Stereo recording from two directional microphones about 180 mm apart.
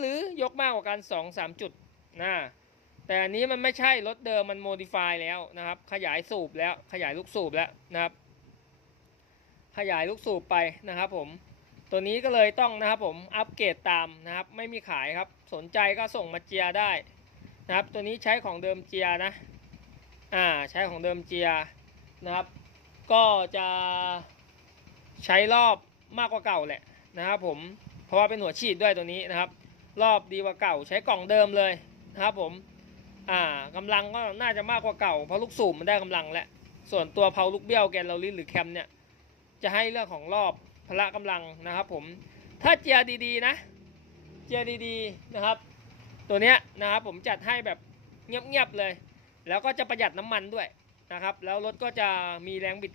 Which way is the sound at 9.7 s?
50° left (ahead or behind).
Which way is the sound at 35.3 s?
45° left (ahead or behind).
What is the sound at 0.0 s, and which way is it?
A woman's voice, 40° left (ahead or behind).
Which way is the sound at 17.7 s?
45° left (ahead or behind).